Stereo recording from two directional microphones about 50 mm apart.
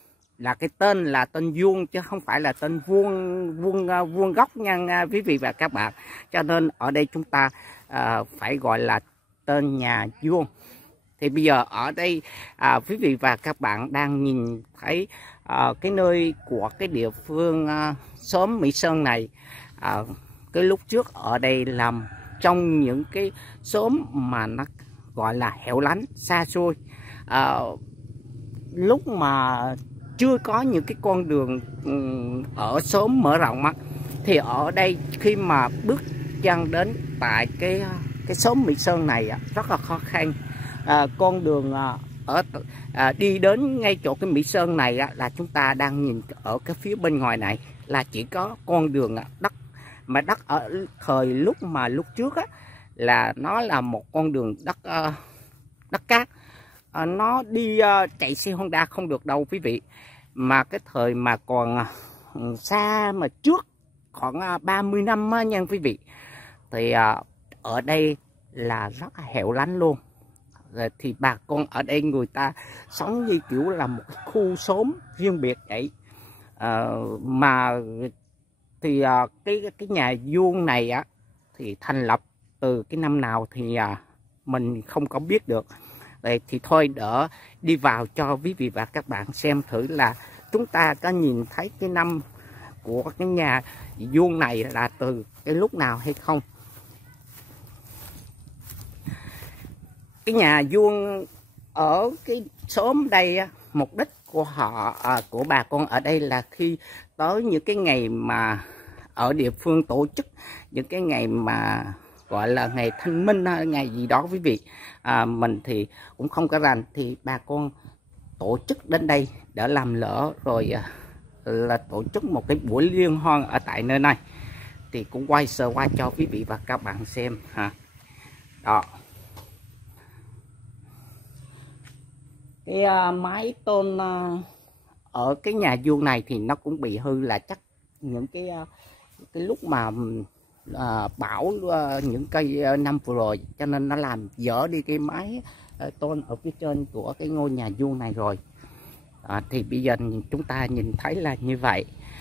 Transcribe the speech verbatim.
là cái tên là tên vuông chứ không phải là tên vuông vuông vuông góc nha quý vị và các bạn. Cho nên ở đây chúng ta uh, phải gọi là tên nhà vuông. Thì bây giờ ở đây à, quý vị và các bạn đang nhìn thấy à, cái nơi của cái địa phương à, xóm Mỹ Sơn này. À, cái lúc trước ở đây làm trong những cái xóm mà nó gọi là hẻo lánh xa xôi. À, lúc mà chưa có những cái con đường ở xóm mở rộng á, thì ở đây khi mà bước chân đến tại cái cái xóm Mỹ Sơn này á, rất là khó khăn. À, con đường à, ở à, đi đến ngay chỗ cái Mỹ Sơn này á, là chúng ta đang nhìn ở cái phía bên ngoài này là chỉ có con đường à, đất, mà đất ở thời lúc mà lúc trước á, là nó là một con đường đất uh, đất cát. Uh, nó đi uh, chạy xe Honda không được đâu quý vị. Mà cái thời mà còn uh, xa mà trước khoảng uh, ba mươi năm uh, nha quý vị, thì uh, ở đây là rất là hẻo lánh luôn. Rồi thì bà con ở đây người ta sống như kiểu là một cái khu xóm riêng biệt vậy. Uh, mà thì uh, cái cái nhà vuông này á thì thành lập từ cái năm nào thì uh, mình không có biết được. Đây thì thôi đỡ đi vào cho quý vị và các bạn xem thử là chúng ta có nhìn thấy cái năm của cái nhà vuông này là từ cái lúc nào hay không. Cái nhà vuông ở cái xóm đây, mục đích của họ à, của bà con ở đây là khi tới những cái ngày mà ở địa phương tổ chức những cái ngày mà gọi là ngày Thanh Minh hay ngày gì đó quý vị, à, mình thì cũng không có rành, thì bà con tổ chức đến đây để làm lỡ rồi à, là tổ chức một cái buổi liên hoan ở tại nơi này. Thì cũng quay sơ qua cho quý vị và các bạn xem ha. Đó, cái uh, mái tôn uh, ở cái nhà vuông này thì nó cũng bị hư, là chắc những cái uh, cái lúc mà uh, bão uh, những cây uh, năm vừa rồi, cho nên nó làm dở đi cái mái uh, tôn ở phía trên của cái ngôi nhà vuông này rồi. Uh, thì bây giờ chúng ta nhìn thấy là như vậy.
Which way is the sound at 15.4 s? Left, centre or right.
Left.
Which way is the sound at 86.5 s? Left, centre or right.
Left.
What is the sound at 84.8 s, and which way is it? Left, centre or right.
Speech, left.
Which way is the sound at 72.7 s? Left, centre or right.
Left.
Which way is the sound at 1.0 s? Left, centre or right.
Left.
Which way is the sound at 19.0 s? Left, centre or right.
Left.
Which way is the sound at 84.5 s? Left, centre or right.
Centre.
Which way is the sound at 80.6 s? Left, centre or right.
Left.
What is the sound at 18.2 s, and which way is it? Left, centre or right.
Speech, centre.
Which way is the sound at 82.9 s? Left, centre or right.
Left.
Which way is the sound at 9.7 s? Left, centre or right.
Left.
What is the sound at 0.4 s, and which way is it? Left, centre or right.
Speech, left.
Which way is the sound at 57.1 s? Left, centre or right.
Left.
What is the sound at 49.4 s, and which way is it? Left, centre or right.
A man's voice, left.